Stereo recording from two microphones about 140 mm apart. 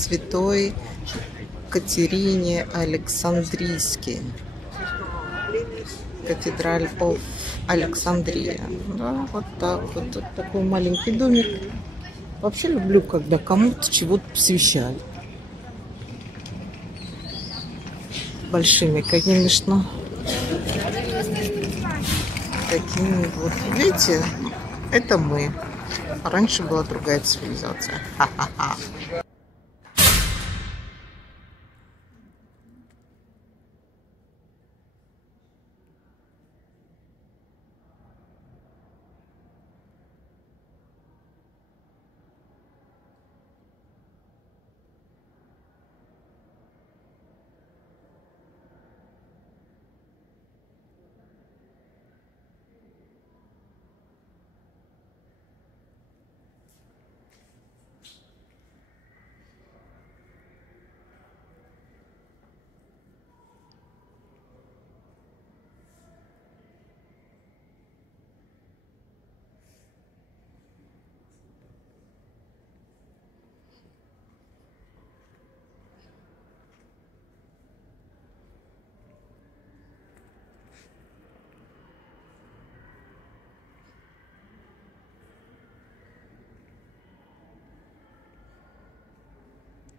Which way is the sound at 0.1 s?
5° right (ahead or behind).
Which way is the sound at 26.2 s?
Centre (ahead or behind).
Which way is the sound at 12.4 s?
25° right (ahead or behind).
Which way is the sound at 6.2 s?
10° right (ahead or behind).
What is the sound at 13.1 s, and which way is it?
Speech, 40° right (ahead or behind).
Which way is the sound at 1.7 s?
Centre (ahead or behind).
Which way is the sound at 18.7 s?
10° right (ahead or behind).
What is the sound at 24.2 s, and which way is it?
Speech, 15° left (ahead or behind).